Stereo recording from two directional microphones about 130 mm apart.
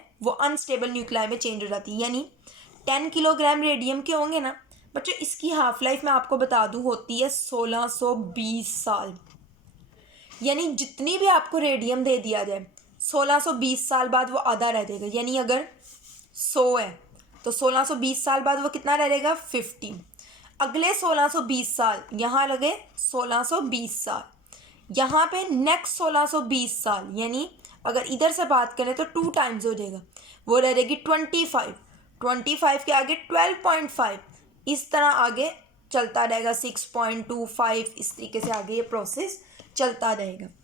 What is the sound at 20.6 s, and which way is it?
A woman's voice, 35° right (ahead or behind).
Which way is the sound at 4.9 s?
55° right (ahead or behind).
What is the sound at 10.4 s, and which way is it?
Speech, 40° right (ahead or behind).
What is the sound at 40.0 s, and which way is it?
A woman's voice, 50° right (ahead or behind).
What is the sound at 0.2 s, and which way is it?
Speech, 50° right (ahead or behind).